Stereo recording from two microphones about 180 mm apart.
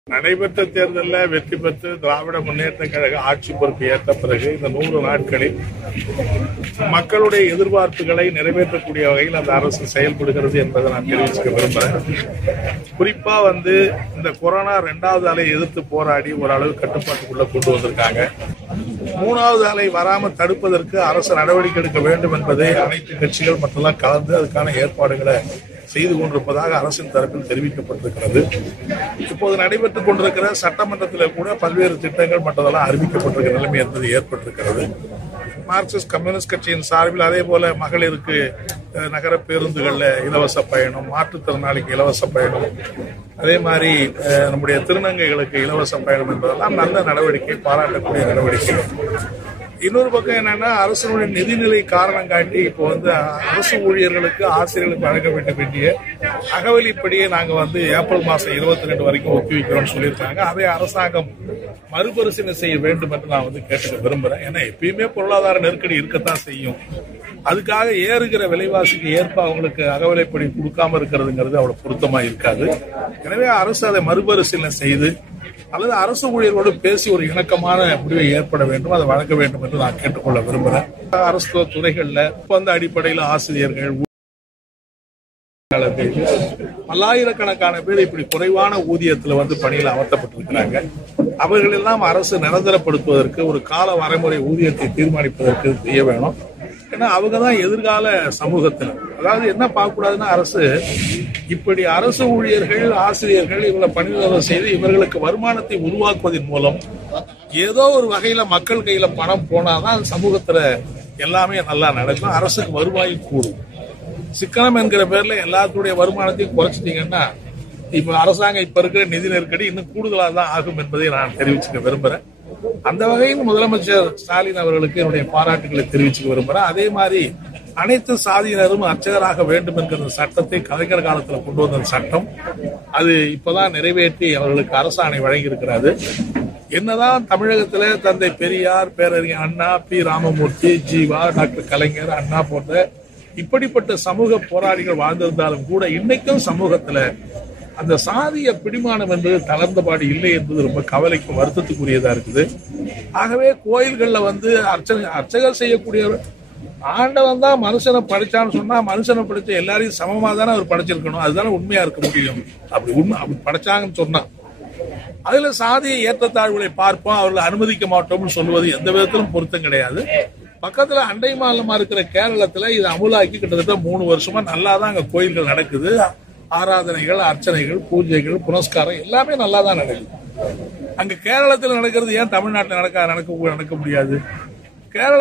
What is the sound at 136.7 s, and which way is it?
A man's voice, 10° left (ahead or behind).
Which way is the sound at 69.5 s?
10° left (ahead or behind).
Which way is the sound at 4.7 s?
10° left (ahead or behind).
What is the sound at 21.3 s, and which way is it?
Speech, 10° left (ahead or behind).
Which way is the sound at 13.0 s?
10° left (ahead or behind).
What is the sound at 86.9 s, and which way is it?
A man's voice, 10° left (ahead or behind).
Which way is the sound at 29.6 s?
15° left (ahead or behind).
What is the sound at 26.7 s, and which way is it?
A man's voice, 20° left (ahead or behind).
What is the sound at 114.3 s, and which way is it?
A man's voice, 10° left (ahead or behind).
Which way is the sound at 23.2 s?
20° left (ahead or behind).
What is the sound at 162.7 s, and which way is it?
A man's voice, 10° left (ahead or behind).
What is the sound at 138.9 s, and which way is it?
A man's voice, 15° left (ahead or behind).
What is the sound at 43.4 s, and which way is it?
A man's voice, 15° left (ahead or behind).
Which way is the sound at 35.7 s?
10° left (ahead or behind).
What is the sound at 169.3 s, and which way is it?
A man's voice, 20° left (ahead or behind).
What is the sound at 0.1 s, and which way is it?
Speech, 10° left (ahead or behind).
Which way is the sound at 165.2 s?
10° left (ahead or behind).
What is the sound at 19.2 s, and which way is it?
Speech, 20° left (ahead or behind).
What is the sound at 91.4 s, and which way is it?
A man's voice, 10° left (ahead or behind).